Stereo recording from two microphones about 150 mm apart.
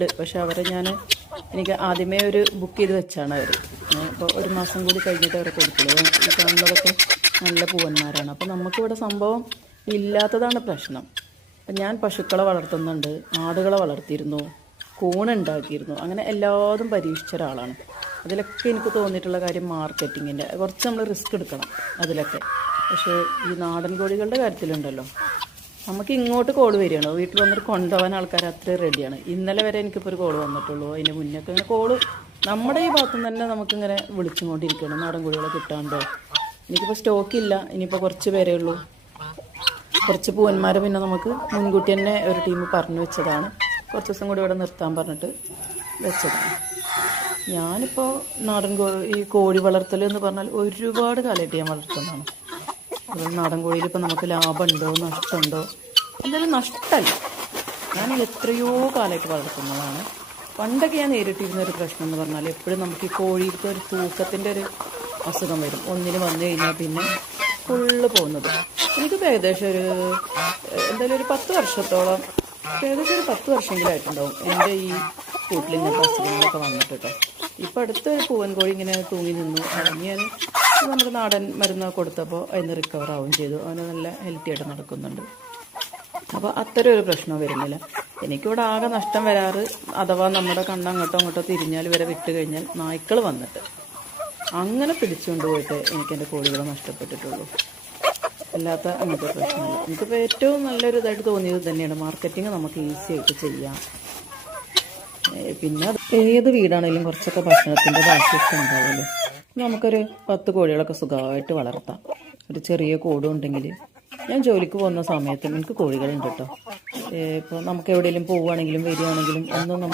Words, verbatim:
പക്ഷെ അവരെ ഞാൻ എനിക്ക് ആദ്യമേ ഒരു ബുക്ക് ചെയ്ത് വെച്ചാണ് അവർ. അപ്പോൾ ഒരു മാസം കൂടി കഴിഞ്ഞിട്ട് അവരെ കൊടുക്കുള്ളൂ. ഈ കാണുന്നതൊക്കെ നല്ല പൂവന്മാരാണ്. അപ്പോൾ നമുക്കിവിടെ സംഭവം ഇല്ലാത്തതാണ് പ്രശ്നം. ഞാൻ പശുക്കളെ വളർത്തുന്നുണ്ട്, ആടുകളെ വളർത്തിയിരുന്നു, കൂണുണ്ടാക്കിയിരുന്നു, അങ്ങനെ എല്ലാതും പരീക്ഷിച്ച ഒരാളാണ്. അതിലൊക്കെ എനിക്ക് തോന്നിയിട്ടുള്ള കാര്യം മാർക്കറ്റിങ്ങിൻ്റെ കുറച്ച് നമ്മൾ റിസ്ക് എടുക്കണം അതിലൊക്കെ. പക്ഷേ ഈ നാടൻ കോഴികളുടെ കാര്യത്തിലുണ്ടല്ലോ, നമുക്ക് ഇങ്ങോട്ട് കോൾ വരികയാണ്, വീട്ടിൽ വന്നിട്ട് കൊണ്ടുപോകാൻ ആൾക്കാർ അത്രയും റെഡിയാണ്. ഇന്നലെ വരെ എനിക്കിപ്പോൾ ഒരു കോൾ വന്നിട്ടുള്ളൂ. അതിൻ്റെ മുന്നൊക്കെ ഇങ്ങനെ കോള് നമ്മുടെ ഈ ഭാഗത്തുനിന്ന് തന്നെ നമുക്കിങ്ങനെ വിളിച്ചുകൊണ്ടിരിക്കുകയാണ്, നാടൻ കോഴികളെ കിട്ടാണ്ടോ. എനിക്കിപ്പോൾ സ്റ്റോക്കില്ല, ഇനിയിപ്പോൾ കുറച്ച് പേരേ ഉള്ളൂ. കുറച്ച് പൂവന്മാർ പിന്നെ നമുക്ക് മുൻകൂട്ടി തന്നെ ഒരു ടീം പറഞ്ഞു വെച്ചതാണ്, കുറച്ച് ദിവസം കൂടി ഇവിടെ നിർത്താൻ പറഞ്ഞിട്ട് വെച്ചതാണ്. ഞാനിപ്പോൾ നാടൻ കോഴി ഈ കോഴി വളർത്തൽ എന്ന് പറഞ്ഞാൽ ഒരുപാട് കാലമായിട്ട് ഞാൻ വളർത്തുന്നതാണ്. അതുകൊണ്ട് നാടൻ കോഴിയിൽ ഇപ്പോൾ നമുക്ക് ലാഭമുണ്ടോ നഷ്ടമുണ്ടോ? എന്തായാലും നഷ്ടമല്ല. ഞാൻ എത്രയോ കാലമായിട്ട് വളർത്തുന്നതാണ്. പണ്ടൊക്കെ ഞാൻ നേരിട്ടിരുന്ന ഒരു പ്രശ്നം എന്ന് പറഞ്ഞാൽ എപ്പോഴും നമുക്ക് ഈ കോഴിയിലത്തെ ഒരു തൂക്കത്തിൻ്റെ ഒരു അസുഖം വരും. ഒന്നിന് വന്നു കഴിഞ്ഞാൽ പിന്നെ ഫുള്ള് പോകുന്നത്. എനിക്കിപ്പോൾ ഏകദേശം ഒരു എന്തായാലും ഒരു പത്ത് വർഷത്തോളം ഏകദേശം ഒരു പത്ത് വർഷമെങ്കിലായിട്ടുണ്ടാവും എൻ്റെ ഈ കൂട്ടിലിങ്ങനത്തെ അസുഖങ്ങളൊക്കെ വന്നിട്ട് കേട്ടോ. ഇപ്പം അടുത്ത് പൂവൻ കോഴി ഇങ്ങനെ തൂങ്ങി നിന്നു. അതിന് ഞാൻ നമ്മുടെ നാടൻ മരുന്ന് കൊടുത്തപ്പോൾ അതിന് റിക്കവർ ആവുകയും ചെയ്തു. അവന് നല്ല ഹെൽത്തി ആയിട്ട് നടക്കുന്നുണ്ട്. അപ്പോൾ അത്തരം ഒരു പ്രശ്നം വരുന്നില്ല. എനിക്കിവിടെ ആകെ നഷ്ടം വരാറ് അഥവാ നമ്മുടെ കണ്ണ് അങ്ങോട്ടോ അങ്ങോട്ടോ തിരിഞ്ഞാൽ വരെ വിട്ട് കഴിഞ്ഞാൽ നായ്ക്കൾ വന്നിട്ട് അങ്ങനെ പിടിച്ചുകൊണ്ട് പോയിട്ട് എനിക്ക് എൻ്റെ കോഴികളെ നഷ്ടപ്പെട്ടിട്ടുള്ളൂ. അല്ലാത്ത അങ്ങനത്തെ പ്രശ്നമില്ല. എനിക്കിപ്പോൾ ഏറ്റവും നല്ലൊരു ഇതായിട്ട് തോന്നിയത് തന്നെയാണ് മാർക്കറ്റിംഗ് നമുക്ക് ഈസി ആയിട്ട് ചെയ്യാം. പിന്നെ ഏത് വീടാണെങ്കിലും കുറച്ചൊക്കെ ഭക്ഷണത്തിൻ്റെ ബാക്കിയൊക്കെ ഉണ്ടാവുമല്ലോ. നമുക്കൊരു പത്ത് കോഴികളൊക്കെ സുഖമായിട്ട് വളർത്താം. ഒരു ചെറിയ കൂടും ഉണ്ടെങ്കിൽ ഞാൻ ജോലിക്ക് പോകുന്ന സമയത്ത് എനിക്ക് കോഴികളുണ്ട് കേട്ടോ. ഇപ്പോൾ നമുക്ക് എവിടെയെങ്കിലും പോവുകയാണെങ്കിലും വരികയാണെങ്കിലും ഒന്നും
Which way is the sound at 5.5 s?
20° right (ahead or behind).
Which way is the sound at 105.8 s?
20° right (ahead or behind).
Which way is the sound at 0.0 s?
5° right (ahead or behind).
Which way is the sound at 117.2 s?
15° right (ahead or behind).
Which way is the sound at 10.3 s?
10° right (ahead or behind).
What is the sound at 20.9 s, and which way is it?
Speech, 10° right (ahead or behind).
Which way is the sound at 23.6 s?
15° right (ahead or behind).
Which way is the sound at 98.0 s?
5° right (ahead or behind).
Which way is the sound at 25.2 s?
65° left (ahead or behind).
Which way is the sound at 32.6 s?
15° right (ahead or behind).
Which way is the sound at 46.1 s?
30° right (ahead or behind).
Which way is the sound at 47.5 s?
25° right (ahead or behind).